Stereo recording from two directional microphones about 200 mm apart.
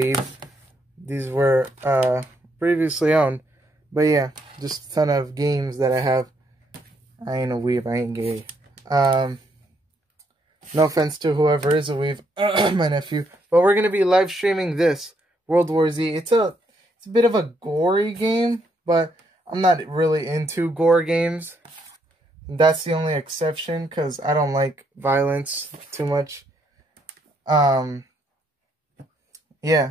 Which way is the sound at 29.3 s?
15° right (ahead or behind).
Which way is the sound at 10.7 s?
20° right (ahead or behind).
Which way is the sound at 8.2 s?
30° right (ahead or behind).